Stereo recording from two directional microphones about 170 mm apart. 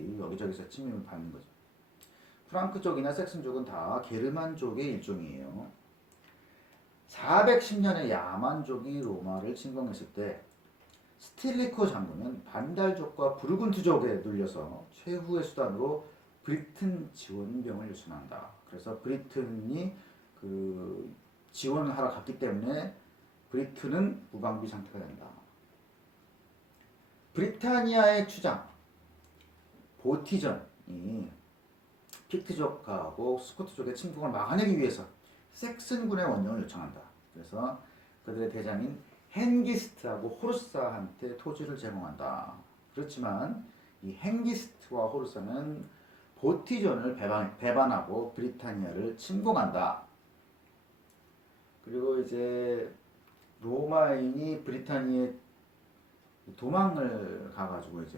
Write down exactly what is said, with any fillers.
여기저기서 침입을 받는 거죠. 프랑크 쪽이나 섹슨 쪽은 다 게르만 쪽의 일종이에요. 사백십 년에 야만족이 로마를 침공했을 때 스틸리코 장군은 반달족과 부르군트족에 눌려서 최후의 수단으로 브리튼 지원병을 요청한다. 그래서 브리튼이 그 지원을 하러 갔기 때문에 브리튼은 무방비 상태가 된다. 브리타니아의 추장 보티전이 픽트족하고 스코트족의 침공을 막아내기 위해서 섹슨군의 원정을 요청한다. 그래서 그들의 대장인 헨기스트하고 호르사한테 토지를 제공한다. 그렇지만 이 헨기스트와 호르사는 보티전을 배반, 배반하고 브리타니아를 침공한다. 그리고 이제 로마인이 브리타니아에 도망을 가가지고 이제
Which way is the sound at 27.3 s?
35° left (ahead or behind).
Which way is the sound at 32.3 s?
30° left (ahead or behind).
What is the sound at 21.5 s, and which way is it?
A woman's voice, 30° left (ahead or behind).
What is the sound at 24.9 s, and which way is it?
Speech, 35° left (ahead or behind).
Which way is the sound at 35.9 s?
30° left (ahead or behind).